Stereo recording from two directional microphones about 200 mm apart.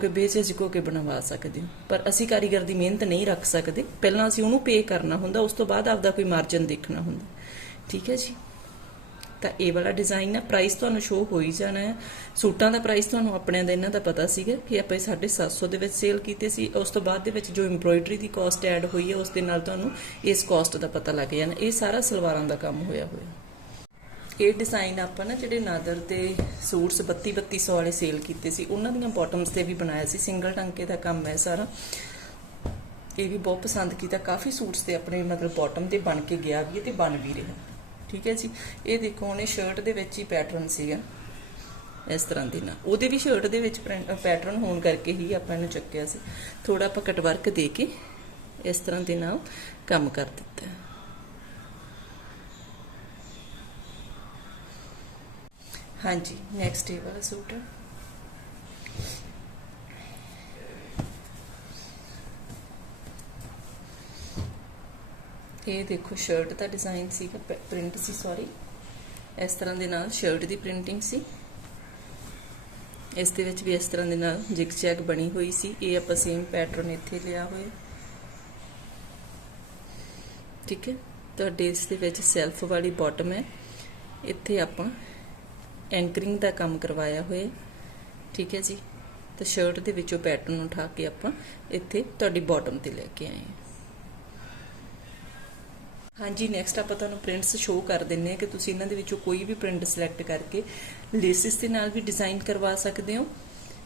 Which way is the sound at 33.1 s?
55° right (ahead or behind).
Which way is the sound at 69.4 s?
55° right (ahead or behind).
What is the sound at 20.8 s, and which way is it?
Speech, 50° right (ahead or behind).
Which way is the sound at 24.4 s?
55° right (ahead or behind).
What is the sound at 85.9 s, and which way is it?
A woman's voice, 45° right (ahead or behind).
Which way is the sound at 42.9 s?
50° right (ahead or behind).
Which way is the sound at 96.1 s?
45° right (ahead or behind).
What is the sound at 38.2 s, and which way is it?
A woman's voice, 60° right (ahead or behind).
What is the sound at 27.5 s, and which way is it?
Speech, 55° right (ahead or behind).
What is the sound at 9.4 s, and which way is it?
Speech, 50° right (ahead or behind).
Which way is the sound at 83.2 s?
45° right (ahead or behind).